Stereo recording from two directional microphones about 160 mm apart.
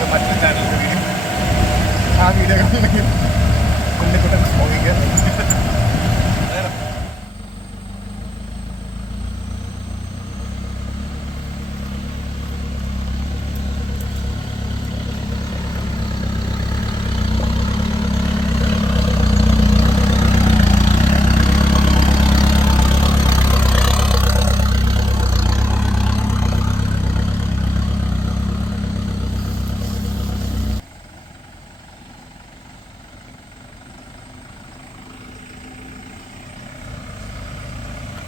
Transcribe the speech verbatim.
മറ്റൊരു ചാനലിൻ്റെ വീഡിയോ, ആ വീഡിയോ കാണണമെങ്കിൽ ഉണ്ണിക്കുട്ടൻ സ്മോക്കിങ്.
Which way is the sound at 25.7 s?
Centre (ahead or behind).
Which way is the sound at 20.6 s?
45° left (ahead or behind).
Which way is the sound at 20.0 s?
20° left (ahead or behind).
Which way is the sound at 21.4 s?
25° left (ahead or behind).